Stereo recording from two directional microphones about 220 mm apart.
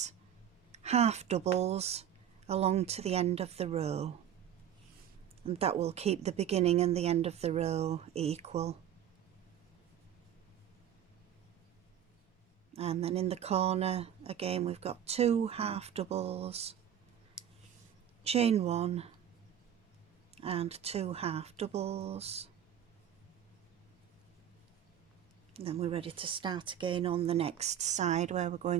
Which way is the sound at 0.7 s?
30° right (ahead or behind).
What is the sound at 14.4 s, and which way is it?
Speech, 25° right (ahead or behind).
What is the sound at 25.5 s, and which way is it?
Speech, 25° right (ahead or behind).